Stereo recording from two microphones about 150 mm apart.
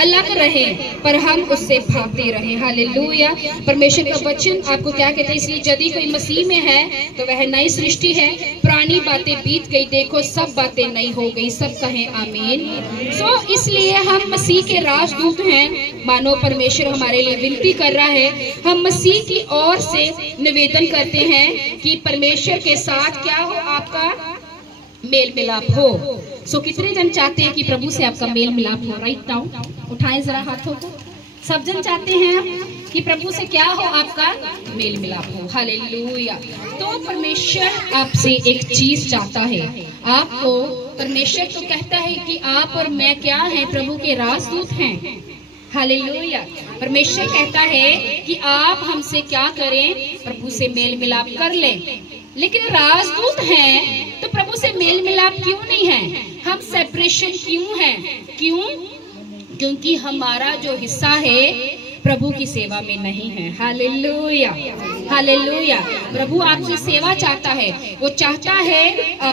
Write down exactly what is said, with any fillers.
अलग रहे पर हम उससे भागते रहे। हालेलुया। परमेश्वर का वचन आपको क्या कहते हैं? इसलिए यदि कोई मसीह में है तो वह नई सृष्टि है, पुरानी बातें बीत गई, देखो सब बातें नई हो गई। सब कहें आमीन। सो so, इसलिए हम मसीह के राजदूत हैं। मानो परमेश्वर हमारे लिए विनती कर रहा है। हम मसीह की ओर से निवेदन करते हैं कि परमेश्वर के साथ क्या हो? आपका मेल मिलाप हो। सो so, कितने जन चाहते हैं कि प्रभु से आपका मेल मिलाप हो? राइट डाउन, उठाएं जरा हाथों को। सब जन चाहते हैं कि प्रभु से क्या हो? आपका मेल मिलाप हो। हालेलुया। तो परमेश्वर आपसे एक चीज चाहता है। आपको परमेश्वर तो कहता है कि आप और मैं क्या है? प्रभु के राजदूत हैं। हालेलुया। परमेश्वर कहता है कि आप हमसे क्या करें? प्रभु से मेल मिलाप कर लें। लेकिन राजदूत हैं तो प्रभु से मेल मिलाप क्यों नहीं है? हम सेपरेशन क्यों है? क्यों? क्योंकि हमारा जो हिस्सा है प्रभु की सेवा में नहीं है। Hallelujah, hallelujah. प्रभु आपसे सेवा चाहता है। वो चाहता है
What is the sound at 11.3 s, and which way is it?
A woman's voice, 30° right (ahead or behind).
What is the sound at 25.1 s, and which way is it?
A woman's voice, 30° right (ahead or behind).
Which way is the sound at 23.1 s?
25° right (ahead or behind).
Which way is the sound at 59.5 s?
30° right (ahead or behind).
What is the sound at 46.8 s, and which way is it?
A woman's voice, 35° right (ahead or behind).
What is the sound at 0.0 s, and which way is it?
A woman's voice, 30° right (ahead or behind).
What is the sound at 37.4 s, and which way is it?
A woman's voice, 30° right (ahead or behind).